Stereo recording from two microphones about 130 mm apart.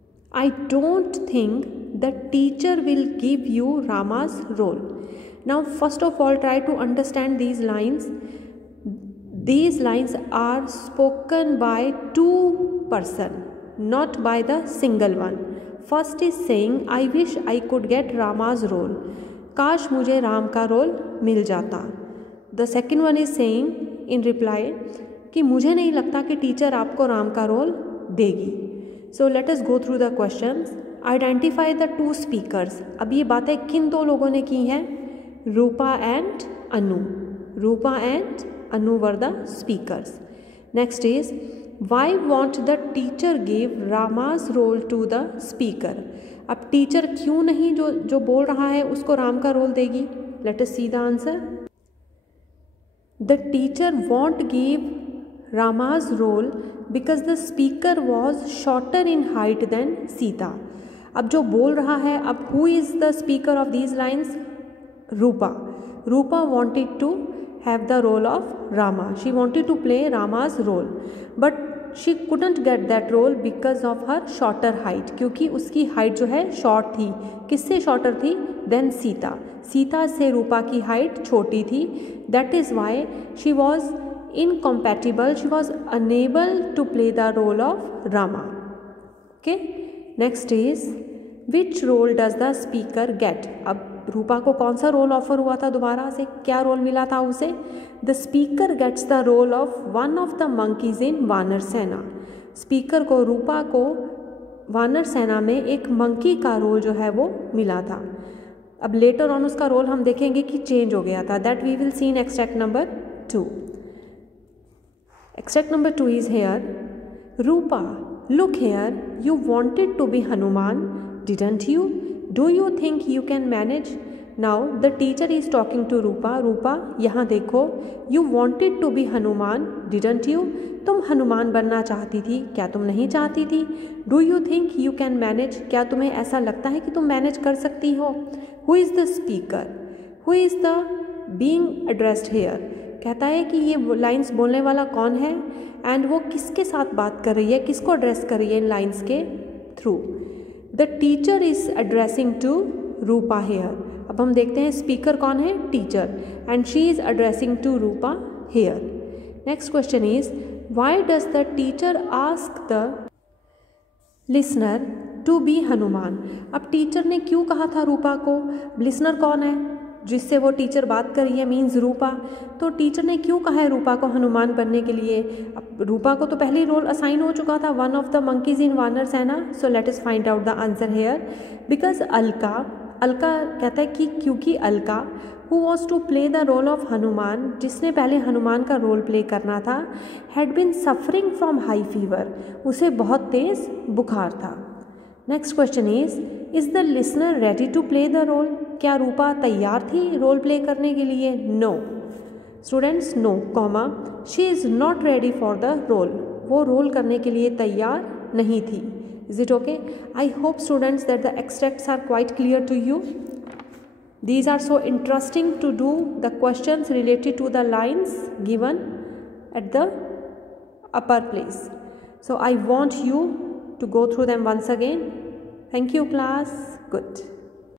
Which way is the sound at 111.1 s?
25° left (ahead or behind).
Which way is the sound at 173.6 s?
40° left (ahead or behind).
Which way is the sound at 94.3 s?
40° left (ahead or behind).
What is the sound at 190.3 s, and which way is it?
A woman's voice, 40° left (ahead or behind).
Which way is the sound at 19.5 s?
50° left (ahead or behind).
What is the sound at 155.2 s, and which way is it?
A woman's voice, 50° left (ahead or behind).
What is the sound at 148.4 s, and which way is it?
A woman's voice, 50° left (ahead or behind).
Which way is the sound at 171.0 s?
50° left (ahead or behind).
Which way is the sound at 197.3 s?
40° left (ahead or behind).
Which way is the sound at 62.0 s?
45° left (ahead or behind).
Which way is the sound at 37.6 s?
50° left (ahead or behind).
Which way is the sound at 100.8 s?
50° left (ahead or behind).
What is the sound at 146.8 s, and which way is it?
A woman's voice, 45° left (ahead or behind).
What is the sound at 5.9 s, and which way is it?
A woman's voice, 50° left (ahead or behind).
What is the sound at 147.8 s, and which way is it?
A woman's voice, 40° left (ahead or behind).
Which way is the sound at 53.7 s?
25° left (ahead or behind).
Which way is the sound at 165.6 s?
30° left (ahead or behind).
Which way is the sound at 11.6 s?
55° left (ahead or behind).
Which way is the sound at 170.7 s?
25° left (ahead or behind).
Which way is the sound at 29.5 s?
25° left (ahead or behind).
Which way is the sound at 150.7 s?
55° left (ahead or behind).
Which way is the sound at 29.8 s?
45° left (ahead or behind).